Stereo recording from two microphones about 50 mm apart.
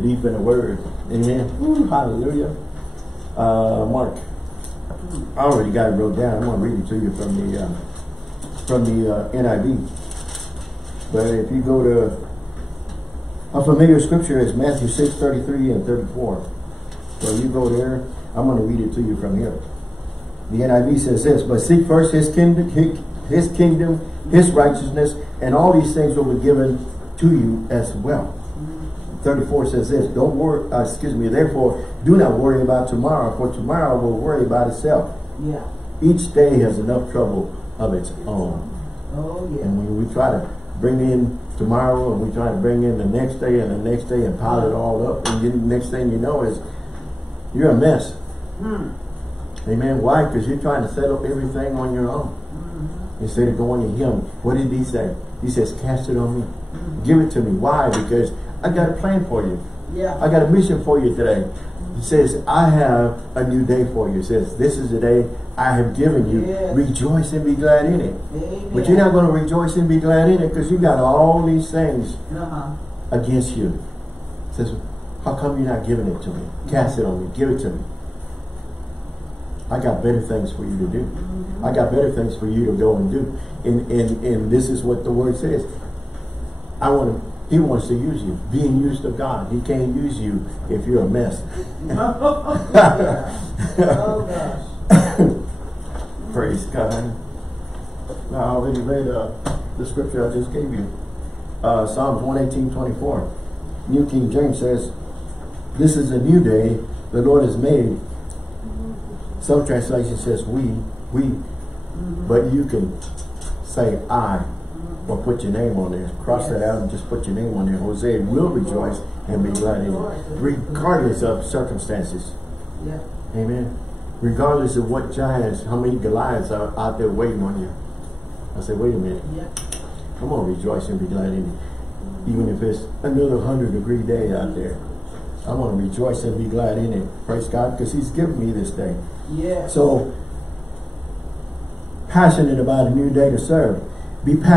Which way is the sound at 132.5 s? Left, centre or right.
Centre.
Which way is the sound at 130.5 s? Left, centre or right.
Centre.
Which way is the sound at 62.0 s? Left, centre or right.
Centre.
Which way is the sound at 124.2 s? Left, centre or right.
Centre.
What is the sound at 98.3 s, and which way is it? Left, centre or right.
Speech, centre.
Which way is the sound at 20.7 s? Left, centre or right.
Centre.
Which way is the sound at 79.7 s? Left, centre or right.
Centre.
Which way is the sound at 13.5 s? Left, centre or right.
Centre.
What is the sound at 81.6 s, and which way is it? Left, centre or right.
A man's voice, centre.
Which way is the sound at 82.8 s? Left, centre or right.
Centre.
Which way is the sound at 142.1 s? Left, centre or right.
Centre.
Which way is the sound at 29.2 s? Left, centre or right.
Centre.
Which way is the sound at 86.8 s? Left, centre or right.
Centre.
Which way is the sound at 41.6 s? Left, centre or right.
Centre.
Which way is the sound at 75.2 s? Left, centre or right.
Centre.